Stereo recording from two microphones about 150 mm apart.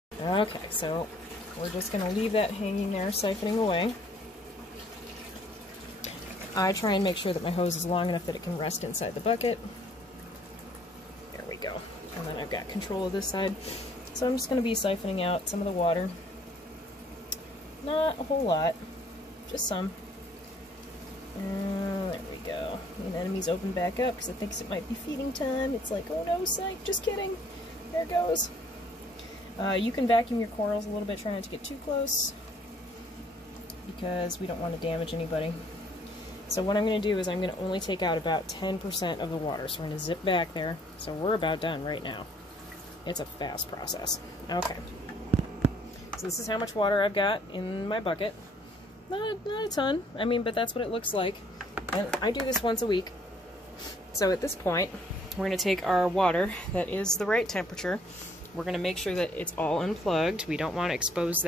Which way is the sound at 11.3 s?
20° left (ahead or behind).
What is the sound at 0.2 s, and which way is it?
Speech, 35° left (ahead or behind).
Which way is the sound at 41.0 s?
35° left (ahead or behind).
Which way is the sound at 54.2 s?
20° left (ahead or behind).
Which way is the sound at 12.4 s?
30° left (ahead or behind).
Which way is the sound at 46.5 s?
30° left (ahead or behind).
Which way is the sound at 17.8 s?
35° left (ahead or behind).